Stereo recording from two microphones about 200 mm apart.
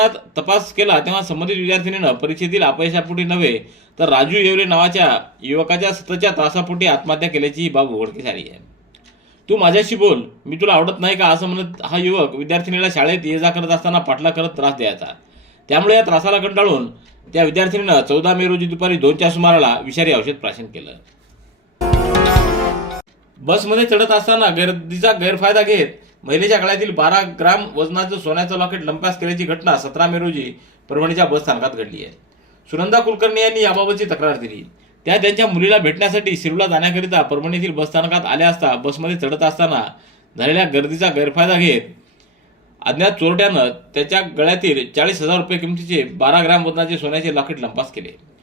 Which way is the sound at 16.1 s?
35° right (ahead or behind).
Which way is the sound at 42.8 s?
35° right (ahead or behind).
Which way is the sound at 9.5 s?
35° right (ahead or behind).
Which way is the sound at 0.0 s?
35° right (ahead or behind).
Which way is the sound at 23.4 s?
40° right (ahead or behind).